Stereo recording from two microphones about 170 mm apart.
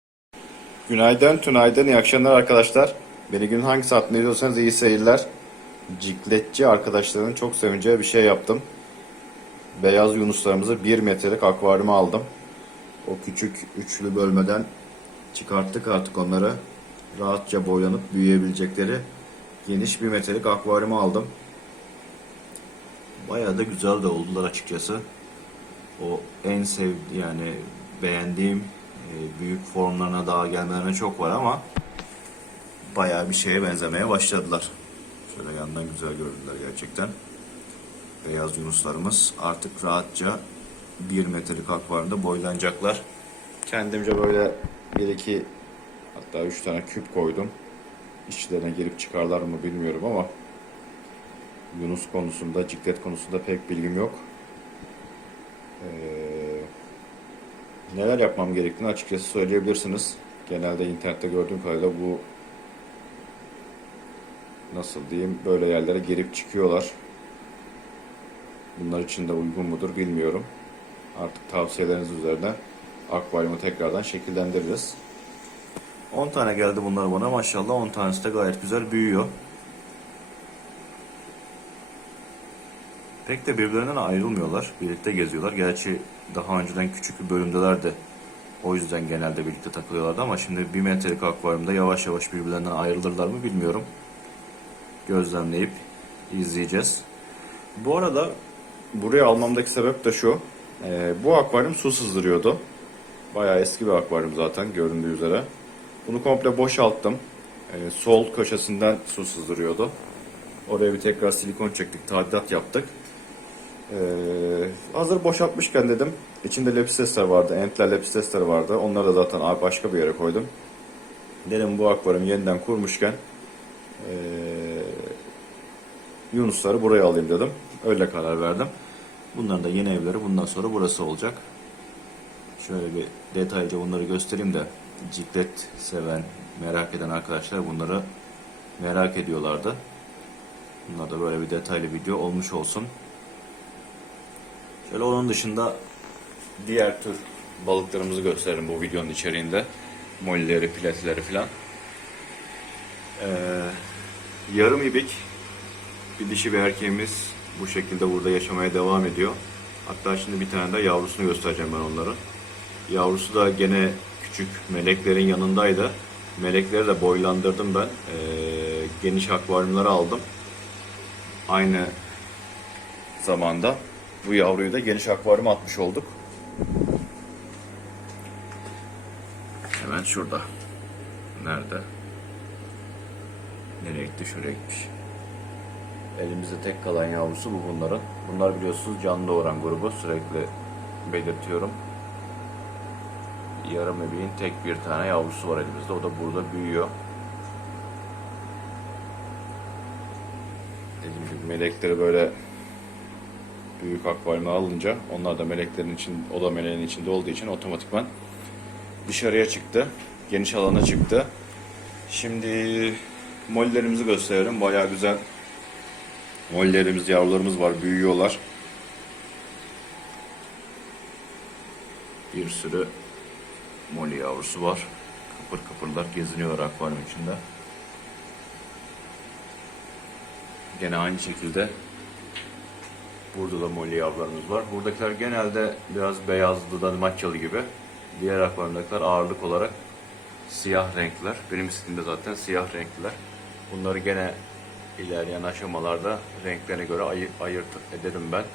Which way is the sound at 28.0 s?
20° right (ahead or behind).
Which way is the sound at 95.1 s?
15° right (ahead or behind).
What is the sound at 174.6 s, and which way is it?
Speech, 15° left (ahead or behind).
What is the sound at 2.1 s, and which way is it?
A man's voice, 25° right (ahead or behind).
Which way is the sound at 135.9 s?
20° right (ahead or behind).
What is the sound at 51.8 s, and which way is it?
Speech, 35° right (ahead or behind).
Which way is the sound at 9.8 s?
30° right (ahead or behind).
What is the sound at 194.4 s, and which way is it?
Speech, 30° right (ahead or behind).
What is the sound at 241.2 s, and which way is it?
Speech, 5° right (ahead or behind).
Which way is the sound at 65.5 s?
35° right (ahead or behind).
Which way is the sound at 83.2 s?
20° right (ahead or behind).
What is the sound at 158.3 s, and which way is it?
Speech, 10° right (ahead or behind).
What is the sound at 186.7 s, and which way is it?
Speech, 25° right (ahead or behind).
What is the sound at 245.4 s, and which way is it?
Speech, centre (ahead or behind).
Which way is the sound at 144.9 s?
20° right (ahead or behind).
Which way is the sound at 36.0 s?
20° left (ahead or behind).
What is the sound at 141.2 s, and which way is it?
Speech, 20° right (ahead or behind).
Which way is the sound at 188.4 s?
30° right (ahead or behind).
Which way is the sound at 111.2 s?
15° right (ahead or behind).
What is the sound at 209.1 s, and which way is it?
A man's voice, centre (ahead or behind).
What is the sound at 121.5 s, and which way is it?
Speech, 15° right (ahead or behind).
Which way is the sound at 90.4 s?
20° right (ahead or behind).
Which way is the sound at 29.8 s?
20° right (ahead or behind).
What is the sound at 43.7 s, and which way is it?
Speech, 5° right (ahead or behind).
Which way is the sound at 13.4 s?
35° right (ahead or behind).